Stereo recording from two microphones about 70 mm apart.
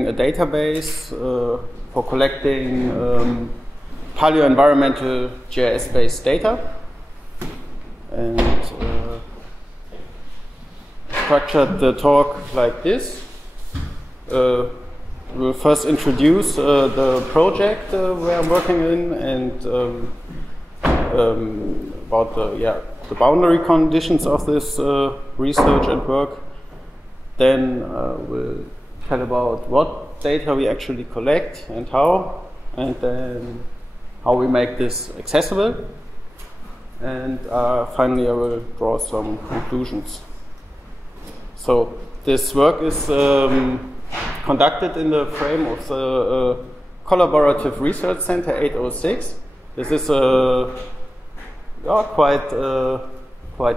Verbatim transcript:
A database uh, for collecting um, paleo-environmental G I S-based data, and uh, structured the talk like this. Uh, we'll first introduce uh, the project uh, where I'm working in, and um, um, about the yeah the boundary conditions of this uh, research and work. Then uh, we'll tell about what data we actually collect and how, and then how we make this accessible. And uh, finally I will draw some conclusions. So this work is um, conducted in the frame of the uh, Collaborative Research Center eight oh six. This is a yeah, quite uh, quite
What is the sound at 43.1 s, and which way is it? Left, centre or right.
Mantra, centre.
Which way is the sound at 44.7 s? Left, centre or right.
Centre.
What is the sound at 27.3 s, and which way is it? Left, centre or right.
Speech, centre.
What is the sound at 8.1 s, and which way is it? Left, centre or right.
Speech, centre.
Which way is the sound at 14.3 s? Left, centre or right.
Centre.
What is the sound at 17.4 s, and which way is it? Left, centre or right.
Speech, centre.